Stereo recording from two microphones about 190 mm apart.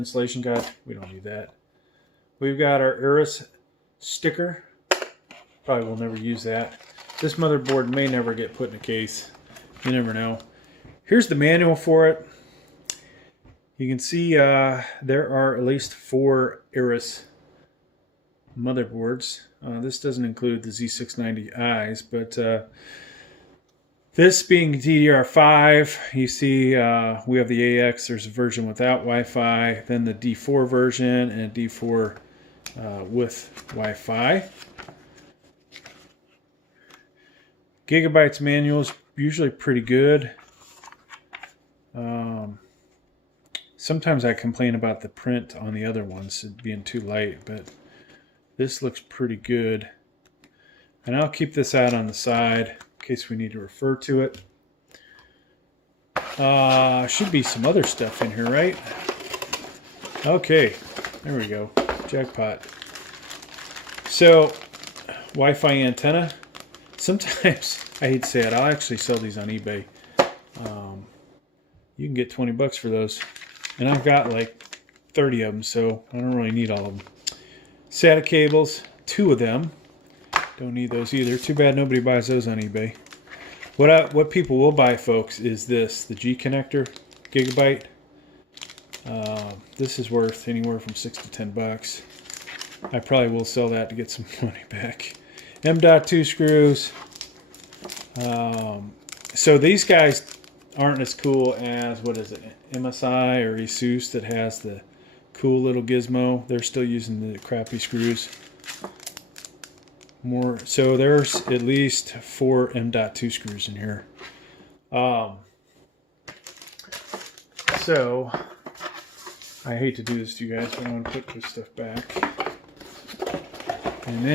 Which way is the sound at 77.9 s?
55° left (ahead or behind).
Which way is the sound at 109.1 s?
Centre (ahead or behind).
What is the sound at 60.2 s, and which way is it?
Speech, 45° left (ahead or behind).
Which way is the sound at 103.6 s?
55° left (ahead or behind).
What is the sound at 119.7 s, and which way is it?
Speech, 20° left (ahead or behind).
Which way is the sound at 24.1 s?
55° left (ahead or behind).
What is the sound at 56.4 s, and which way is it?
Speech, 55° left (ahead or behind).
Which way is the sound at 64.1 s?
55° left (ahead or behind).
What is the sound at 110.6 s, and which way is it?
Speech, 55° left (ahead or behind).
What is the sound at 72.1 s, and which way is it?
Speech, 55° left (ahead or behind).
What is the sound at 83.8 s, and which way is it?
Speech, 50° left (ahead or behind).